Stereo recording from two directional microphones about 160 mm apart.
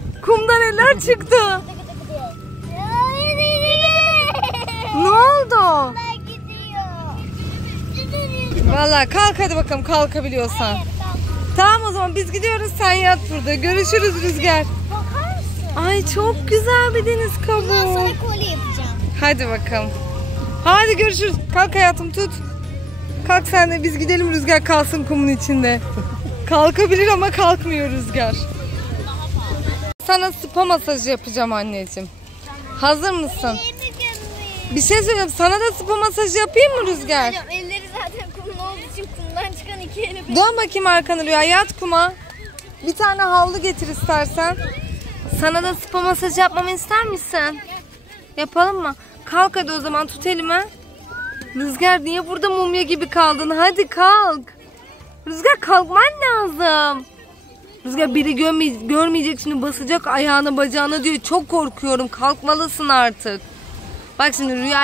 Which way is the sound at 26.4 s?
5° left (ahead or behind).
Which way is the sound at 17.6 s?
40° left (ahead or behind).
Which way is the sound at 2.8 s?
15° left (ahead or behind).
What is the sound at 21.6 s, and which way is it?
Speech, 5° left (ahead or behind).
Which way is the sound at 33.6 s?
20° left (ahead or behind).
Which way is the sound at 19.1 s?
Centre (ahead or behind).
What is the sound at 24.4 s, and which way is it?
Speech, 10° left (ahead or behind).